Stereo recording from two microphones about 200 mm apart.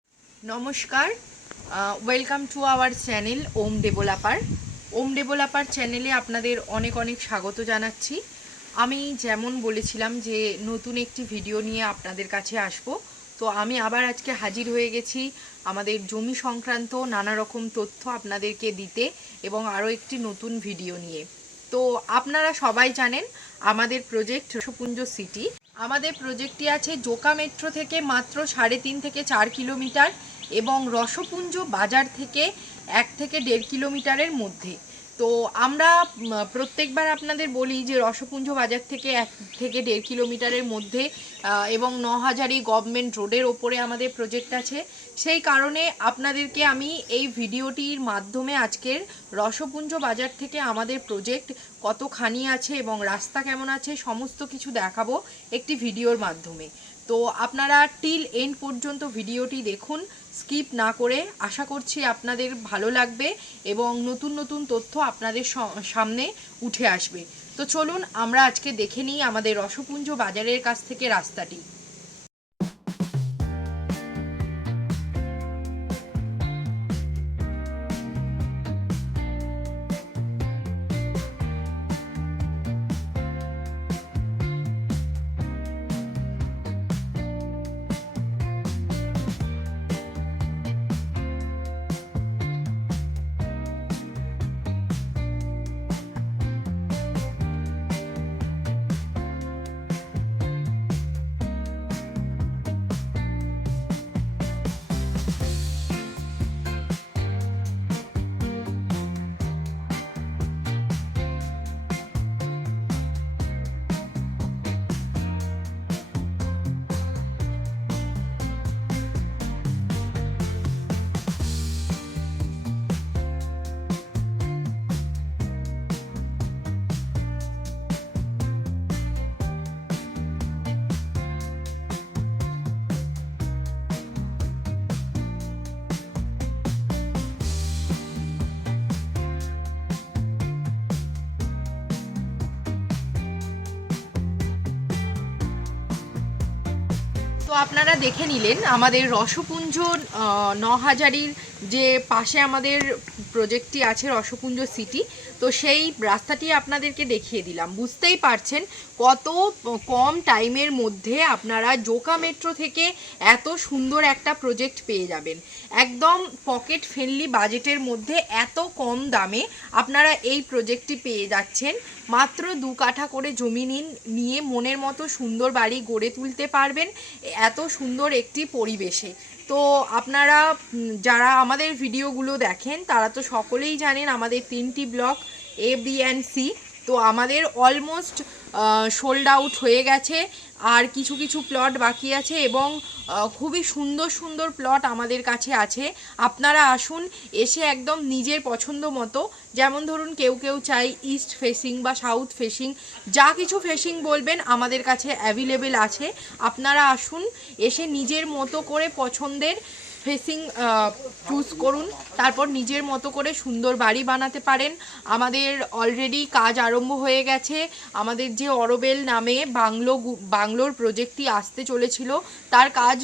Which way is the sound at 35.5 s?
20° right (ahead or behind).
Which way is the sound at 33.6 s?
5° right (ahead or behind).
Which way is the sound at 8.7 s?
15° right (ahead or behind).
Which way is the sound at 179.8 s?
5° right (ahead or behind).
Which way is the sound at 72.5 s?
Centre (ahead or behind).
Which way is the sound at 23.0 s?
10° right (ahead or behind).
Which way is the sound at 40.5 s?
Centre (ahead or behind).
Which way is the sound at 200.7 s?
5° right (ahead or behind).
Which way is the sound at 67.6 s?
5° right (ahead or behind).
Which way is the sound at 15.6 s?
15° right (ahead or behind).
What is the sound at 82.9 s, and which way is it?
Music, centre (ahead or behind).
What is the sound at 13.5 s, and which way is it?
Speech, 15° right (ahead or behind).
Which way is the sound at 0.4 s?
10° right (ahead or behind).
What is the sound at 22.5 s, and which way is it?
Speech, centre (ahead or behind).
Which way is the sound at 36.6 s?
5° right (ahead or behind).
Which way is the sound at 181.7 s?
Centre (ahead or behind).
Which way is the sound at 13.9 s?
5° right (ahead or behind).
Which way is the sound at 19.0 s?
Centre (ahead or behind).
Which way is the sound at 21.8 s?
Centre (ahead or behind).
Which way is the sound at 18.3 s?
15° right (ahead or behind).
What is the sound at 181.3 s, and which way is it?
Speech, 10° right (ahead or behind).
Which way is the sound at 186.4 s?
Centre (ahead or behind).